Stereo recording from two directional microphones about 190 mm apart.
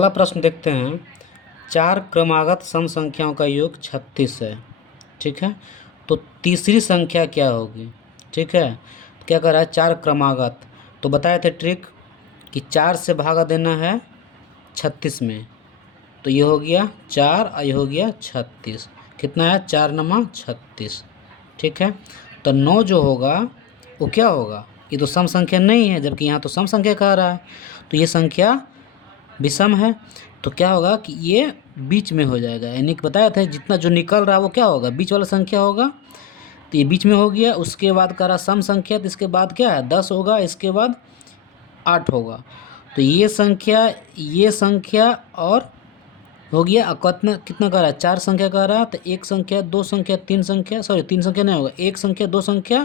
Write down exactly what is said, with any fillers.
अगला प्रश्न देखते हैं। चार क्रमागत सम संख्याओं का योग छत्तीस है, ठीक है, तो तीसरी संख्या क्या होगी, ठीक है। क्या कर रहा है, चार क्रमागत, तो बताए थे ट्रिक कि चार से भागा देना है छत्तीस में, तो ये हो गया चार और ये हो गया छत्तीस, कितना है, चार नमा छत्तीस, ठीक है। तो नौ जो होगा वो क्या होगा, ये तो सम संख्या नहीं है, जबकि यहाँ तो सम संख्या कह रहा है, तो ये संख्या विषम है, तो क्या होगा कि ये बीच में हो जाएगा, यानी कि बताया था जितना जो निकल रहा है वो क्या होगा, बीच वाला संख्या होगा, तो ये बीच में हो गया। उसके बाद कह रहा सम संख्या, तो इसके बाद क्या है, दस होगा, इसके बाद आठ होगा, तो ये संख्या ये संख्या और हो गया कितना कितना कह रहा है, चार संख्या कह रहा है, तो एक संख्या दो संख्या तीन संख्या सॉरी तीन संख्या नहीं होगा, एक संख्या दो संख्या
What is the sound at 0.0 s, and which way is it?
Speech, 35° left (ahead or behind).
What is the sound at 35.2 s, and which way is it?
Speech, 45° left (ahead or behind).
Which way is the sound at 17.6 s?
45° left (ahead or behind).